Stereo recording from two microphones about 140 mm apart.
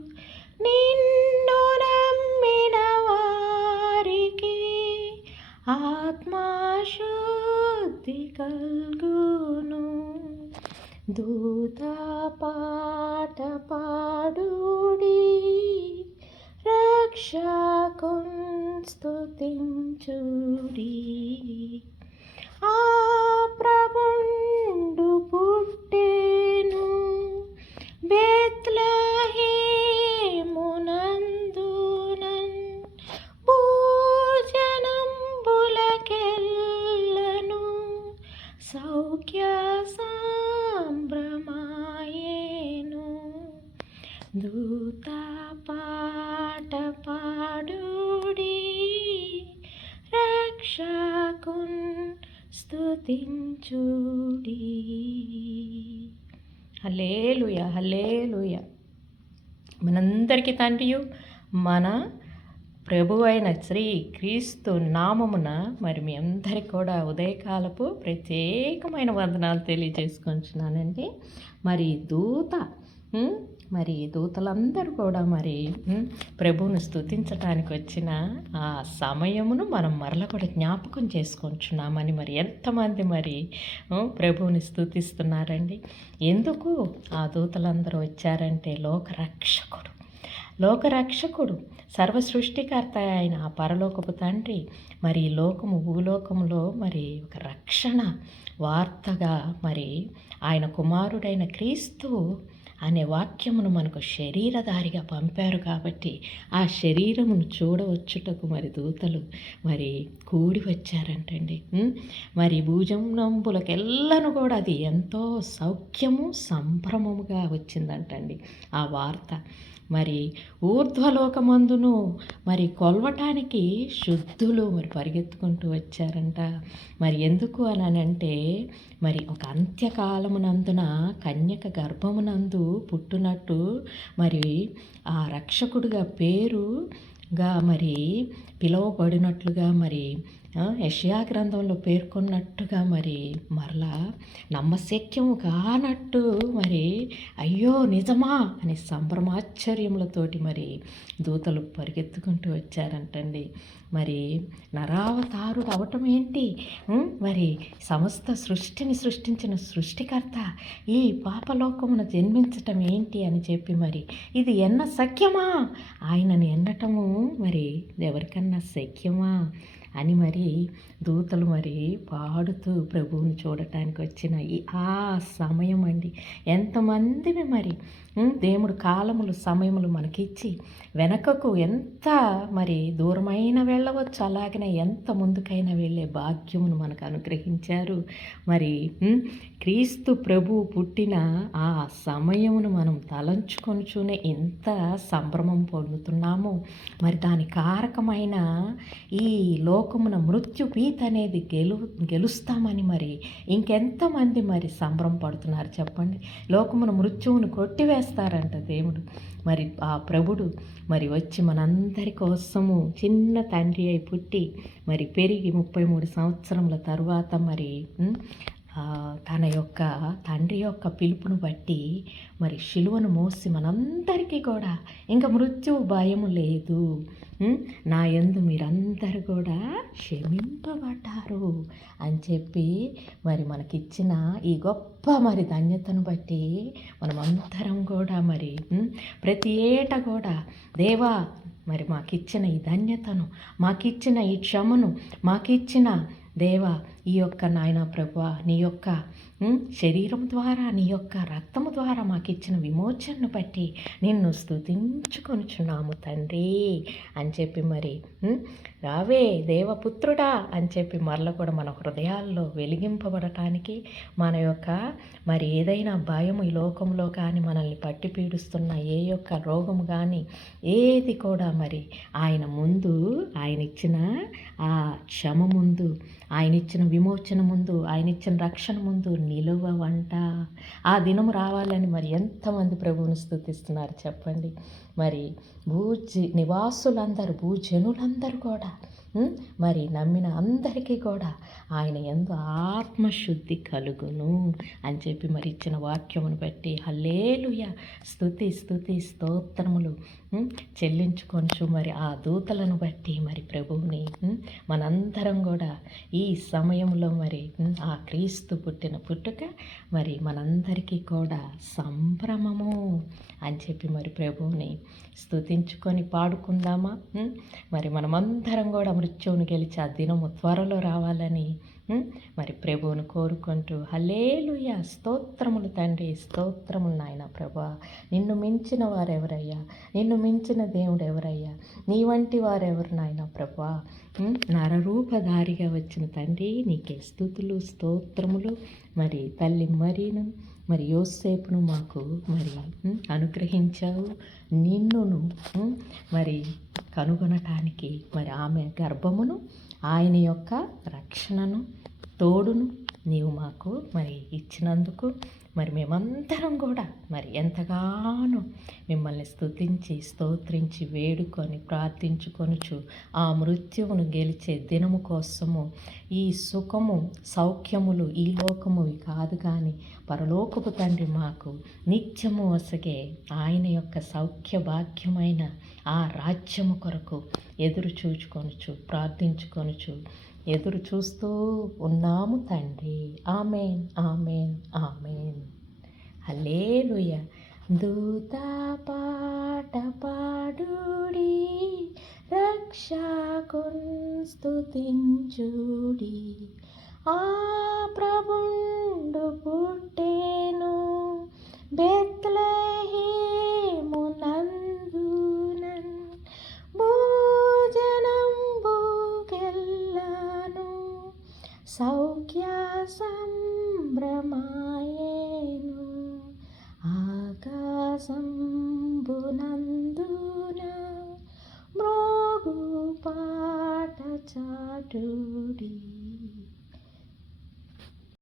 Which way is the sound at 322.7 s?
15° right (ahead or behind).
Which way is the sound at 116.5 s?
5° right (ahead or behind).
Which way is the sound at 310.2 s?
20° right (ahead or behind).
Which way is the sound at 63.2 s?
Centre (ahead or behind).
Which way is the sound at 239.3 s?
55° right (ahead or behind).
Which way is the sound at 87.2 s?
5° left (ahead or behind).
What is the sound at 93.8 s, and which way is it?
A woman's voice, 15° right (ahead or behind).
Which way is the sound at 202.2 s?
20° right (ahead or behind).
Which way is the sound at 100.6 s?
10° right (ahead or behind).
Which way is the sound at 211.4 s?
20° right (ahead or behind).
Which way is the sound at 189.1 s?
60° right (ahead or behind).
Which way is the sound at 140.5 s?
15° right (ahead or behind).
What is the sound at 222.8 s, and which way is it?
A woman's voice, 15° right (ahead or behind).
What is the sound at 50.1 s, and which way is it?
Female singing, 10° right (ahead or behind).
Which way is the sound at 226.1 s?
55° right (ahead or behind).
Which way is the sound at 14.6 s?
15° right (ahead or behind).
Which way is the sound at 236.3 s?
20° right (ahead or behind).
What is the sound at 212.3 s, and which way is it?
A woman's voice, 45° right (ahead or behind).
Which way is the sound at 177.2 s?
5° right (ahead or behind).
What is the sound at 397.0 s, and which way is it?
Female singing, 25° right (ahead or behind).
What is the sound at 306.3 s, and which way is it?
Speech, 15° right (ahead or behind).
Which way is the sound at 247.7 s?
25° right (ahead or behind).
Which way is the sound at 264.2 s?
15° right (ahead or behind).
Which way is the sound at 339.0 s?
15° right (ahead or behind).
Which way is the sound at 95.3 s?
15° right (ahead or behind).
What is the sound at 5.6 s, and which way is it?
Female singing, 5° left (ahead or behind).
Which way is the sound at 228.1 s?
5° right (ahead or behind).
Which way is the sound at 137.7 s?
60° right (ahead or behind).